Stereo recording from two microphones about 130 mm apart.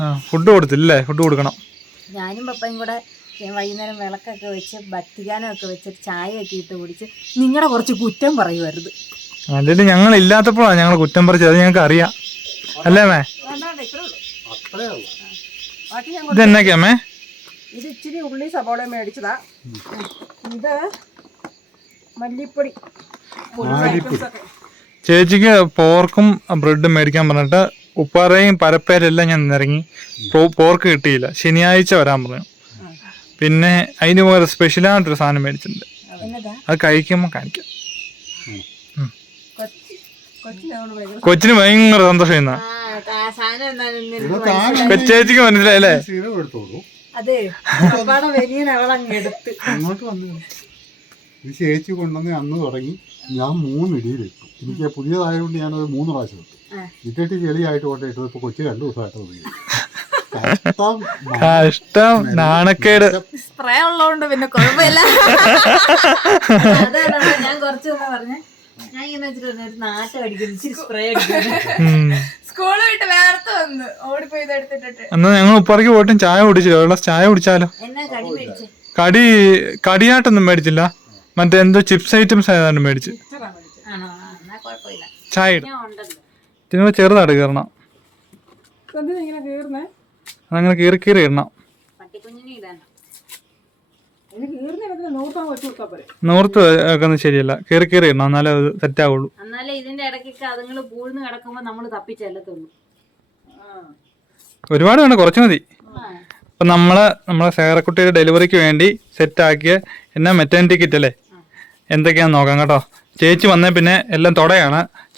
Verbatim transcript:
Food കൊടുത്തില്ലേ? Food കൊടുക്കണം. ഞാനും പപ്പയും കൂടെ വൈകുന്നേരം വിളക്കൊക്കെ വെച്ച് ഭക്തിഗാനമൊക്കെ വെച്ചിട്ട് ചായയൊക്കെ ഇട്ട് കുടിച്ച് നിങ്ങളുടെ കുറച്ച് കുറ്റം പറയുമായിരുന്നു. അതിന് ഞങ്ങൾ ഇല്ലാത്തപ്പോഴാണ് ഞങ്ങൾ കുറ്റം പറിച്ചത്. അത് ഞങ്ങൾക്ക് അറിയാം അല്ലേ മേ? ഇതെന്നൊക്കെയാ മേ? ഇത് ഇച്ചിരി ഉള്ളി സബോള മേടിച്ചതാ. ഇത് മല്ലിപ്പൊടി. ചേച്ചിക്ക് പോർക്കും ബ്രെഡും മേടിക്കാൻ പറഞ്ഞിട്ട് ഉപ്പാറയും പരപ്പേരെല്ലാം ഞാൻ ഇറങ്ങി. പോർക്ക് കിട്ടിയില്ല, ശനിയാഴ്ച വരാൻ പറഞ്ഞു. പിന്നെ അതിന് പോലെ സ്പെഷ്യലായിട്ടൊരു സാധനം മേടിച്ചിട്ടുണ്ട്. അത് കഴിക്കുമ്പോൾ കാണിക്കാം. കൊച്ചിന് ഭയങ്കര സന്തോഷം എന്നാ. കൊച്ചേച്ചിക്ക് മനസ്സിലായല്ലേ? ചേച്ചി കൊണ്ടുവന്ന് അന്ന് തുടങ്ങി ഞാൻ മൂന്ന് ഇടിയിലിട്ടു. എനിക്ക് പുതിയതായതുകൊണ്ട് ഞാനത് മൂന്ന് പ്രാവശ്യം ഇട്ടു. ഇട്ടിട്ട് ചെളിയായിട്ട് കൊണ്ടിട്ടത് ഇപ്പൊ കൊച്ചി രണ്ടു ദിവസമായിട്ട് ഉപയോഗിക്കും. കഷ്ടം, നാണക്കേട്. സ്പ്രേ ഉള്ളതുകൊണ്ട് പിന്നെ കുഴപ്പമില്ല. ഞാൻ കുറച്ച് പറഞ്ഞ ഞാൻ ഇങ്ങനെ വെച്ചിട്ട് നാശം അടിക്കുന്നു, ഇച്ചിരി സ്പ്രേ അടിക്കുന്നു. സ്കൂള് വിട്ട് വേർത്ത് വന്ന് ഓടിപ്പോയി ഇതെടുത്തിട്ട് എന്നാ ഞങ്ങൾ ഉപ്പറക്ക് പോയിട്ടും ചായ കുടിച്ചില്ല. ഒരു ഗ്ലാസ് ചായ കുടിച്ചാലോ? എന്നാ കടി മേടിച്ചേ? കടി കടിയായിട്ടൊന്നും മേടിച്ചില്ല, മറ്റേ എന്തോ ചിപ്സ് ഐറ്റംസ് ആയതാണ് മേടിച്ച്. ചായ നിങ്ങൾ ചെറുതായിട്ട് കയറണം. അതങ്ങനെ കീറി കീറി ഇടണം. നൂർത്ത് വെക്കുന്നത് ശരിയല്ല, കീറി കീറി ഇടണം, എന്നാലേ അത് സെറ്റാവുള്ളൂ. ഒരുപാട് വേണ്ട, കുറച്ച് മതി. അപ്പൊ നമ്മള് നമ്മളെ സേറക്കുട്ടിയുടെ ഡെലിവറിക്ക് വേണ്ടി സെറ്റാക്കിയ എന്നാ മെറ്റേണിറ്റി കിറ്റ് അല്ലേ, എന്തൊക്കെയാന്ന് നോക്കാം കേട്ടോ. ചേച്ചി വന്നേ പിന്നെ എല്ലാം തുടയാണ്.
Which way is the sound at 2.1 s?
25° left (ahead or behind).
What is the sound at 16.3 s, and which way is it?
Speech, 5° left (ahead or behind).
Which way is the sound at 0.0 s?
Centre (ahead or behind).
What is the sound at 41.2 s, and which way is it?
Speech, 5° left (ahead or behind).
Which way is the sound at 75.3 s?
Centre (ahead or behind).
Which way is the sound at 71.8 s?
Centre (ahead or behind).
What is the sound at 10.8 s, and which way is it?
Speech, 15° left (ahead or behind).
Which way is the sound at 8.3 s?
20° left (ahead or behind).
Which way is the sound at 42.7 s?
55° right (ahead or behind).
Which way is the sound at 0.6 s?
20° left (ahead or behind).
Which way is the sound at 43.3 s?
45° right (ahead or behind).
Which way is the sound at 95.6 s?
15° left (ahead or behind).